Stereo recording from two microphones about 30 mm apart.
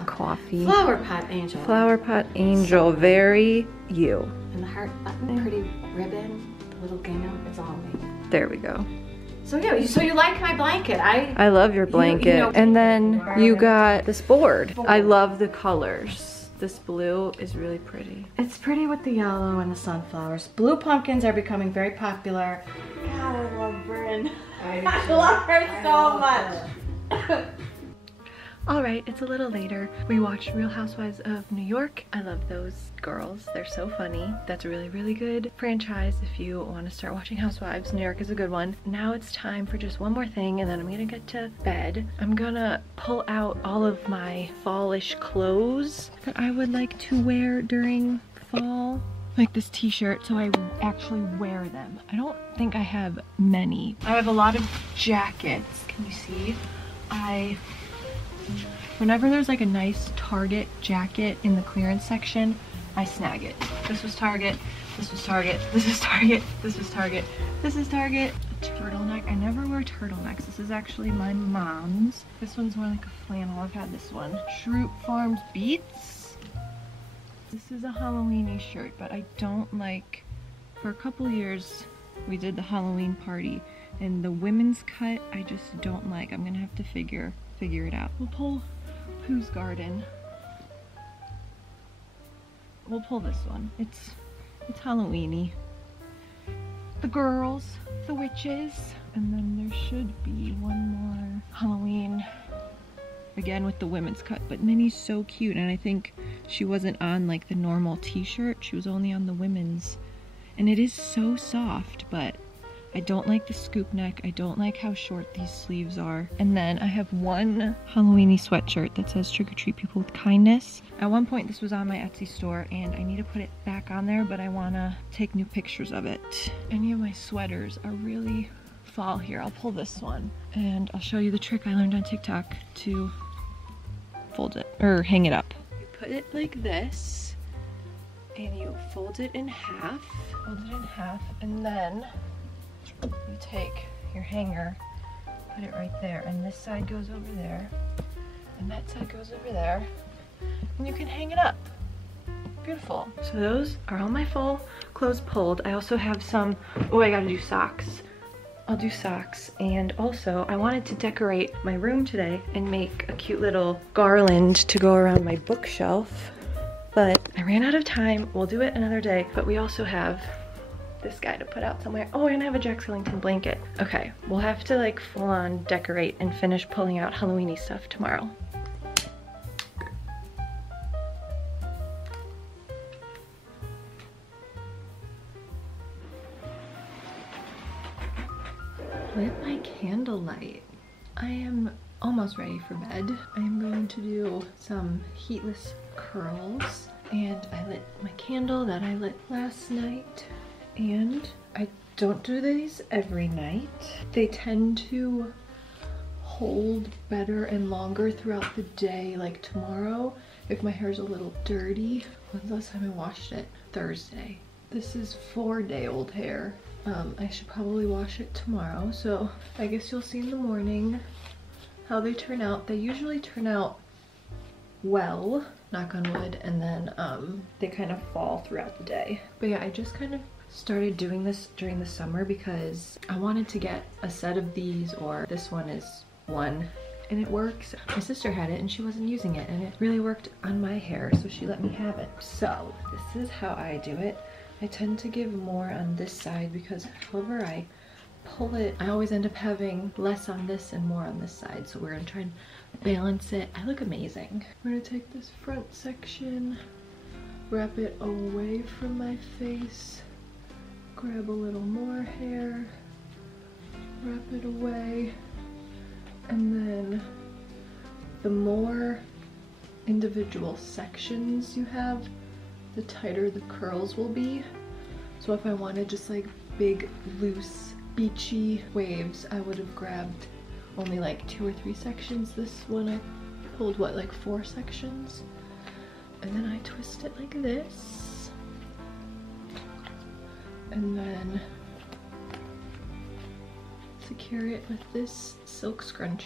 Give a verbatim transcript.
Coffee. Flower Pot Angel. Flower Pot Angel. Very you. And the heart button, pretty ribbon, the little gingham. It's all me. There we go. So yeah, so you like my blanket. I I love your blanket. You, you know, and then you got this board. board. I love the colors. This blue is really pretty. It's pretty with the yellow and the sunflowers. Blue pumpkins are becoming very popular. God, I love Bryn. I, I love her so much. Her. Alright, it's a little later. We watched Real Housewives of New York. I love those girls. They're so funny. That's a really, really good franchise if you want to start watching Housewives. New York is a good one. Now it's time for just one more thing and then I'm gonna get to bed. I'm gonna pull out all of my fallish clothes that I would like to wear during fall. Like this t-shirt, so I actually wear them. I don't think I have many. I have a lot of jackets. Can you see? I... Whenever there's like a nice Target jacket in the clearance section, I snag it. This was Target, this was Target, this is Target, this is Target, this is Target. A turtleneck. I never wear turtlenecks. This is actually my mom's. This one's more like a flannel. I've had this one. Shroot Farms Beats. This is a Halloween-y shirt, but I don't like... For a couple years, we did the Halloween party, and the women's cut, I just don't like. I'm gonna have to figure... figure it out. We'll pull Pooh's Garden. We'll pull this one. It's it's Halloween-y. The girls, the witches, and then there should be one more Halloween. Again with the women's cut, but Minnie's so cute, and I think she wasn't on like the normal t-shirt. She was only on the women's, and it is so soft, but I don't like the scoop neck. I don't like how short these sleeves are. And then I have one Halloween-y sweatshirt that says trick or treat people with kindness. At one point this was on my Etsy store and I need to put it back on there, but I wanna take new pictures of it. Any of my sweaters are really fall here. I'll pull this one and I'll show you the trick I learned on TikTok to fold it or hang it up. You put it like this and you fold it in half. Fold it in half and then you take your hanger, put it right there, and this side goes over there, and that side goes over there, and you can hang it up. Beautiful. So those are all my full clothes pulled. I also have some, oh, I gotta do socks. I'll do socks, and also I wanted to decorate my room today and make a cute little garland to go around my bookshelf, but I ran out of time. We'll do it another day, but we also have this guy to put out somewhere. Oh, and I have a Jack Skellington blanket. Okay, we'll have to like full on decorate and finish pulling out Halloween-y stuff tomorrow. Lit my candlelight. I am almost ready for bed. I am going to do some heatless curls, and I lit my candle that I lit last night. And I don't do these every night. They tend to hold better and longer throughout the day. Like tomorrow, if my hair's a little dirty, when's the last time I washed it? Thursday. This is four day old hair. Um, I should probably wash it tomorrow. So I guess you'll see in the morning how they turn out. They usually turn out well, knock on wood, and then um, they kind of fall throughout the day. But yeah, I just kind of started doing this during the summer because I wanted to get a set of these, or this one is one, and it works. My sister had it and she wasn't using it, and it really worked on my hair, so she let me have it. So this is how I do it. I tend to give more on this side because however I pull it, I always end up having less on this and more on this side, so we're gonna try and balance it. I look amazing. We're gonna take this front section, wrap it away from my face, grab a little more hair, wrap it away, and then the more individual sections you have, the tighter the curls will be. So if I wanted just like big, loose, beachy waves, I would have grabbed only like two or three sections. This one I pulled, what, like four sections? And then I twist it like this. And then secure it with this silk scrunchie.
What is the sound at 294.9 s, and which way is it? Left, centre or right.
Speech, centre.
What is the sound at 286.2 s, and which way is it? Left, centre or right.
Speech, centre.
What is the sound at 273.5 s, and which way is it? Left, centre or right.
Speech, centre.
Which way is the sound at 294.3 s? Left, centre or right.
Centre.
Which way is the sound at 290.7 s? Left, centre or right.
Centre.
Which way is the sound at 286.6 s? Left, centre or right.
Centre.